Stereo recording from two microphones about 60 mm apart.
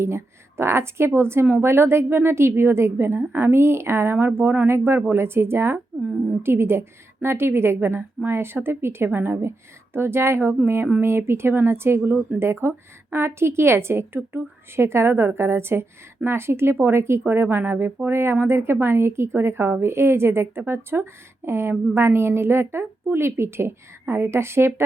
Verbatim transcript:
না। তো আজকে বলছে মোবাইলও দেখবে না, টিভিও দেখবে না। আমি আর আমার বোন অনেকবার বলেছি যা টিভি দেখ, না টিভি দেখবে না, মায়ের সাথে পিঠে বানাবে। তো যাই হোক, মেয়ে মেয়ে পিঠে বানাচ্ছে, এগুলো দেখো। আর ঠিকই আছে, একটু একটু শেখারও দরকার আছে, না শিখলে পরে কি করে বানাবে, পরে আমাদেরকে বানিয়ে কি করে খাওয়াবে। এই যে দেখতে পাচ্ছ বানিয়ে নিল একটা পুলি পিঠে, আর এটা শেপটা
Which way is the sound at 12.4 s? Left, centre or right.
Right.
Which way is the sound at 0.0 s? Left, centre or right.
Right.